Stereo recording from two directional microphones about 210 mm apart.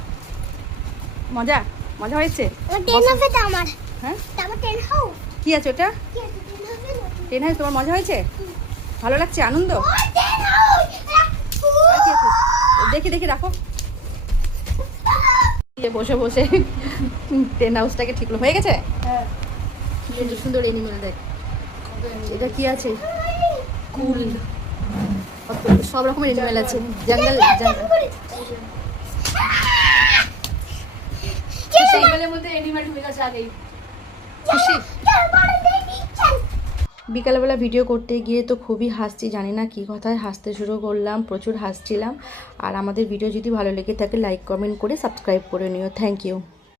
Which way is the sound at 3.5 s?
10° left (ahead or behind).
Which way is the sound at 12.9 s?
10° right (ahead or behind).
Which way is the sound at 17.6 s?
5° left (ahead or behind).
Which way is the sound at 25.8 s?
15° right (ahead or behind).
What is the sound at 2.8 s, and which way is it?
A child's voice, 25° right (ahead or behind).